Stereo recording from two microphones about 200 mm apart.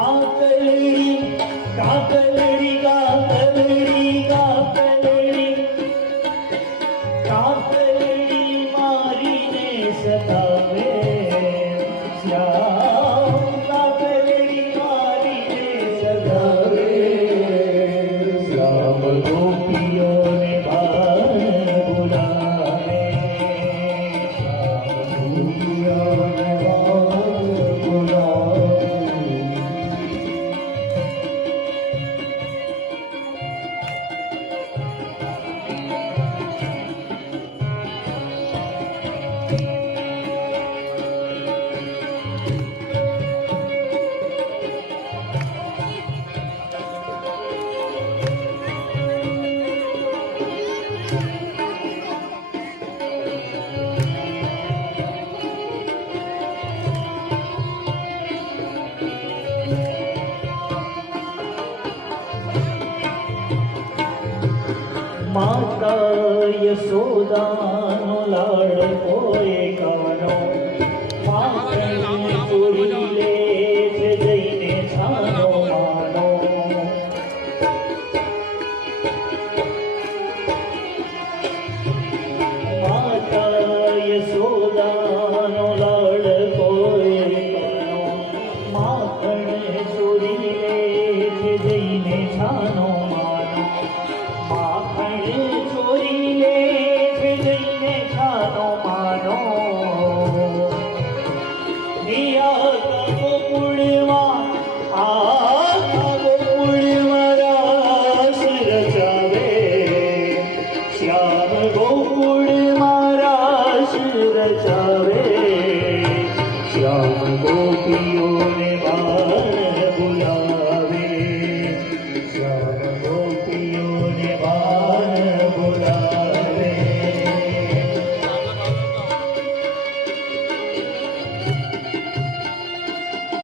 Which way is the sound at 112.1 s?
30° right (ahead or behind).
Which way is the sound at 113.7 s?
5° left (ahead or behind).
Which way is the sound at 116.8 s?
25° right (ahead or behind).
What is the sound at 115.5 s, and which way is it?
Music, centre (ahead or behind).